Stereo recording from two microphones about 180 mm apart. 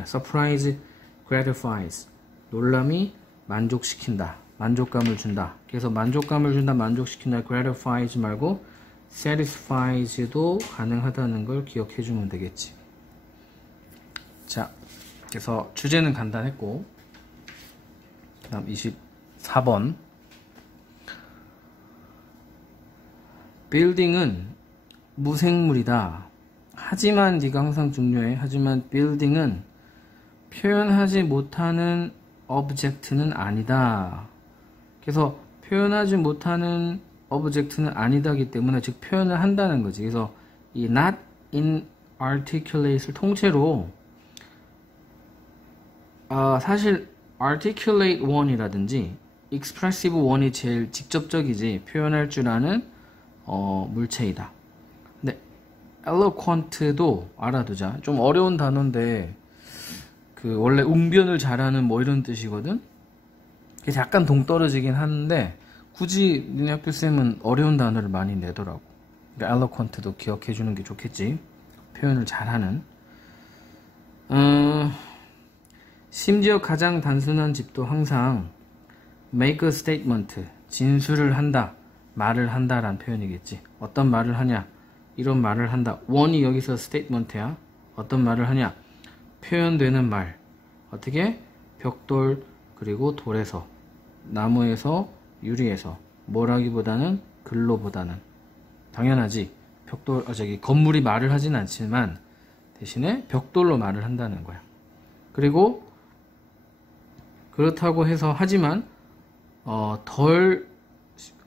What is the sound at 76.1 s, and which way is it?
Speech, 15° left (ahead or behind).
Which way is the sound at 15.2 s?
5° left (ahead or behind).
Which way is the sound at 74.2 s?
20° left (ahead or behind).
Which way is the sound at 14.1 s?
15° left (ahead or behind).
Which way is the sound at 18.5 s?
10° left (ahead or behind).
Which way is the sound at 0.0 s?
15° left (ahead or behind).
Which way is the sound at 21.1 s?
20° left (ahead or behind).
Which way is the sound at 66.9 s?
20° left (ahead or behind).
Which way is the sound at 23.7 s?
15° left (ahead or behind).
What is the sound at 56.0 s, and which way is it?
Speech, 5° left (ahead or behind).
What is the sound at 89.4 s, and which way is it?
Speech, centre (ahead or behind).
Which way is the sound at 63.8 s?
15° left (ahead or behind).